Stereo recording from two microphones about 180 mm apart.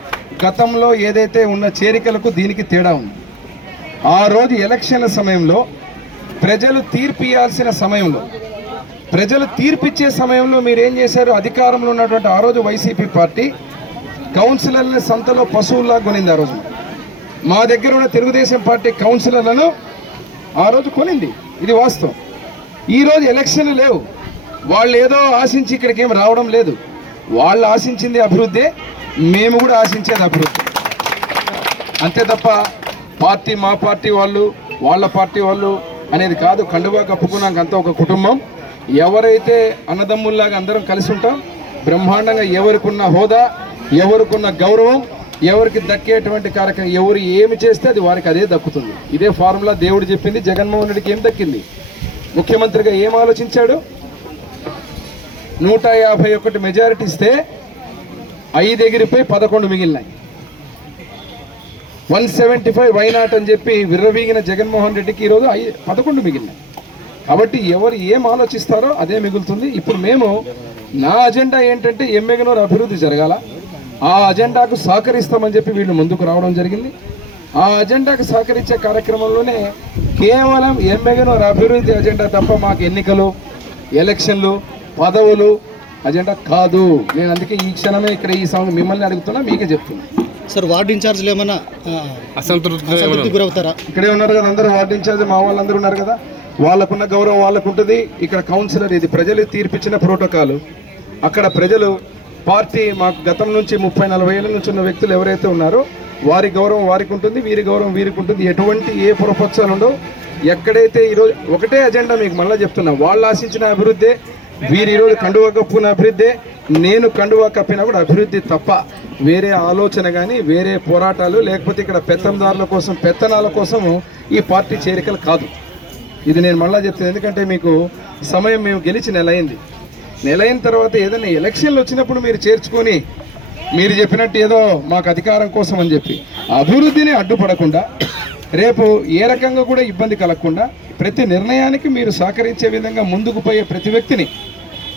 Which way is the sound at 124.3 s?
75° left (ahead or behind).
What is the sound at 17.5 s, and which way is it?
A man's voice, 75° left (ahead or behind).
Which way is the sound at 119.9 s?
70° left (ahead or behind).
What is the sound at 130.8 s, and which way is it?
Speech, 80° left.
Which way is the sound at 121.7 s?
75° left (ahead or behind).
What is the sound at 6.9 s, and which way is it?
A man's voice, 70° left (ahead or behind).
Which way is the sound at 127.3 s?
60° left (ahead or behind).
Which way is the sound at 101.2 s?
65° left (ahead or behind).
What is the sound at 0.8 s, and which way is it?
A man's voice, 80° left.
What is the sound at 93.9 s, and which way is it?
A man's voice, 85° left.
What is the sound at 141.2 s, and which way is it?
Speech, 85° left.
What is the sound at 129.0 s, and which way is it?
A man's voice, 45° left (ahead or behind).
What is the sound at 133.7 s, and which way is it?
Speech, 80° left.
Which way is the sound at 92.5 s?
15° right (ahead or behind).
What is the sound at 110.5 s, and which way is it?
A man's voice, 75° left (ahead or behind).